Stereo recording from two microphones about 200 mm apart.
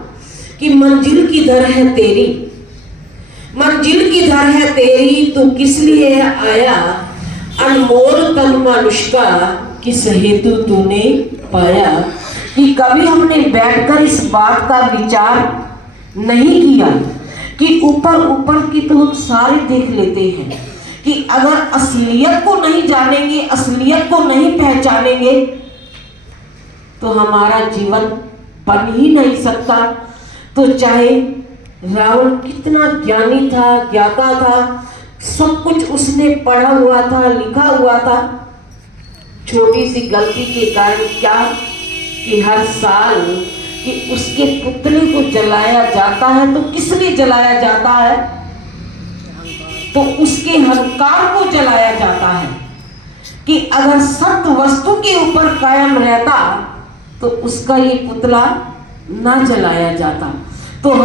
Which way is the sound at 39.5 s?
40° right (ahead or behind).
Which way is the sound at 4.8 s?
40° right (ahead or behind).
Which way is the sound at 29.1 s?
30° right (ahead or behind).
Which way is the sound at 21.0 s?
30° right (ahead or behind).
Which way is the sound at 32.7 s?
35° right (ahead or behind).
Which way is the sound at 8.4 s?
40° right (ahead or behind).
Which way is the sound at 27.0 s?
30° right (ahead or behind).